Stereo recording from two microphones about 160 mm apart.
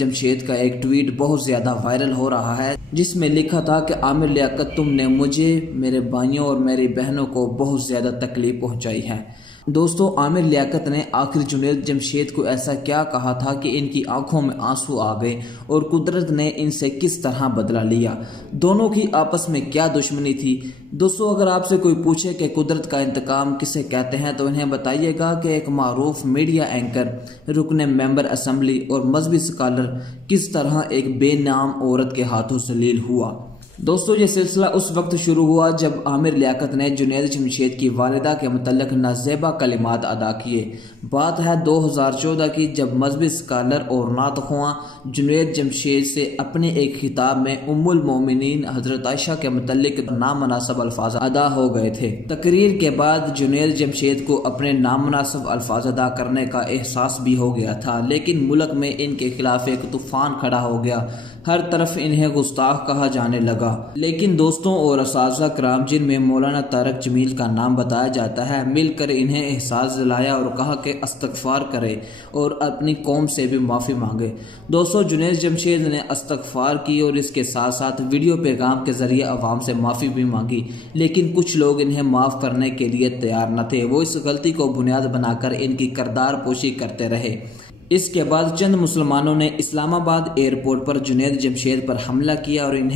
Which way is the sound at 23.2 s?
30° left (ahead or behind).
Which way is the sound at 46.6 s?
30° left (ahead or behind).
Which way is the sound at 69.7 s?
35° left (ahead or behind).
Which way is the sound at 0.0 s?
30° left (ahead or behind).